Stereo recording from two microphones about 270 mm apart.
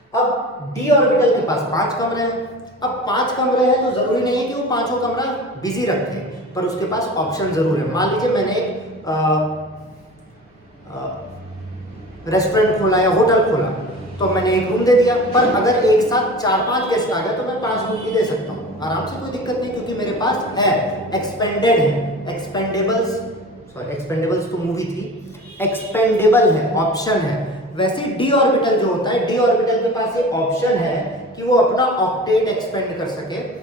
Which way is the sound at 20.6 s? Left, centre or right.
Centre.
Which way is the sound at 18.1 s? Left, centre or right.
Centre.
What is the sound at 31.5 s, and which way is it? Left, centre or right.
A man's voice, centre.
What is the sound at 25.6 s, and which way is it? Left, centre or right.
A man's voice, centre.